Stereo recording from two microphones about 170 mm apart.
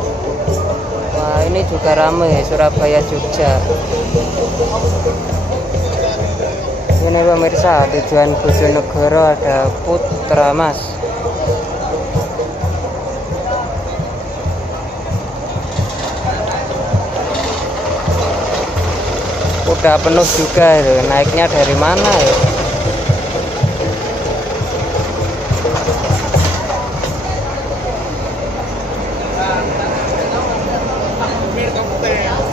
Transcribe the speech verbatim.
Wah, ini juga ramai Surabaya Jogja. Ini pemirsa, tujuan Bojonegoro ada Putra Mas. Udah penuh juga itu. Naiknya dari mana ya?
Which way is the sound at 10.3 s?
5° left (ahead or behind).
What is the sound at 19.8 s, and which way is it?
Speech, 10° left (ahead or behind).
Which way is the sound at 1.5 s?
5° right (ahead or behind).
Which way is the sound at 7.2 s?
20° left (ahead or behind).